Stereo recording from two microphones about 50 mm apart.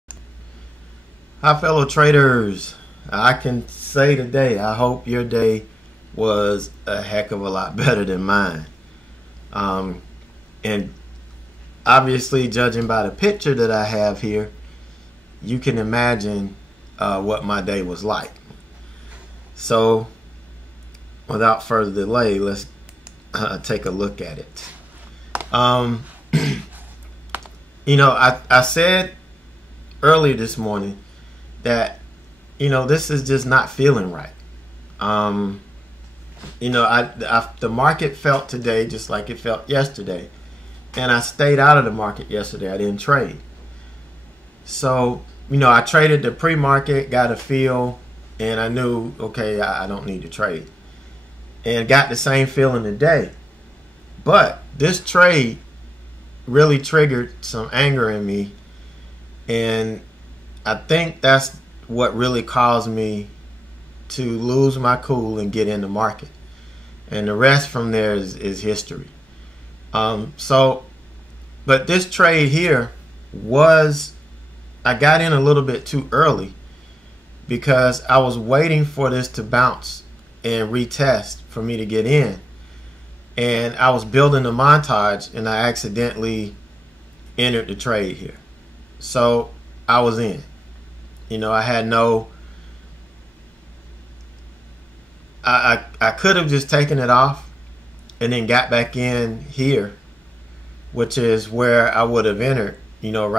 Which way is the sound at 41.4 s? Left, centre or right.
Centre.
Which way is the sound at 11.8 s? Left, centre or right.
Centre.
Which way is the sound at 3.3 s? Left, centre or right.
Left.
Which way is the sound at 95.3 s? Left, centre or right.
Centre.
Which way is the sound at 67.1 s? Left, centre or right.
Centre.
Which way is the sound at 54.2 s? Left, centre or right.
Centre.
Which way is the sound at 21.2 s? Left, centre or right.
Centre.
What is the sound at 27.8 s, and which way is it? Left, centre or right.
Speech, centre.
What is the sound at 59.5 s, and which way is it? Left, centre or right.
Speech, centre.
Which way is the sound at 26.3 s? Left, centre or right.
Centre.